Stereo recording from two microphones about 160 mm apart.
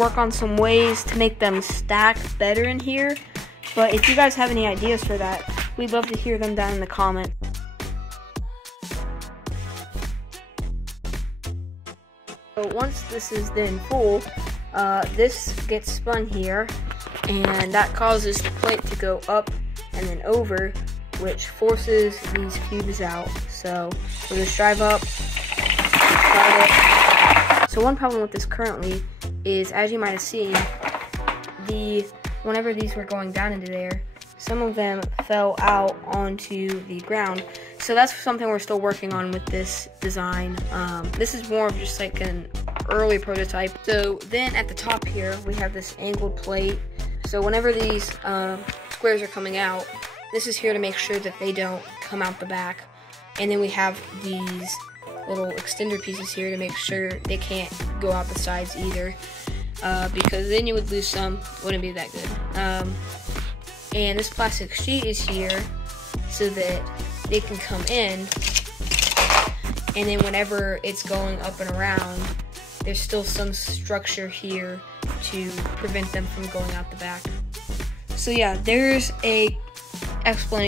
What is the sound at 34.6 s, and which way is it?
Speech, 15° right (ahead or behind).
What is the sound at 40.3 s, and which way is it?
Music, 5° right (ahead or behind).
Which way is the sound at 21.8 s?
20° right (ahead or behind).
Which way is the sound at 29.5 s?
20° right (ahead or behind).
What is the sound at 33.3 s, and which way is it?
Speech, centre (ahead or behind).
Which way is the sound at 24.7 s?
5° right (ahead or behind).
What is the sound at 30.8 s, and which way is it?
Music, centre (ahead or behind).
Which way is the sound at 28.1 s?
Centre (ahead or behind).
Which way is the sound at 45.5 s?
15° right (ahead or behind).